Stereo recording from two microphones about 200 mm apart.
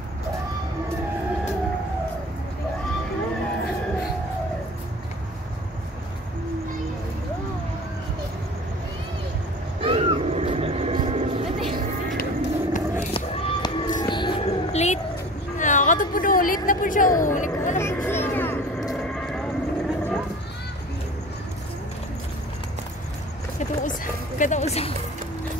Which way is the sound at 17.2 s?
40° left (ahead or behind).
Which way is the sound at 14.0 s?
20° left (ahead or behind).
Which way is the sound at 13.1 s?
25° left (ahead or behind).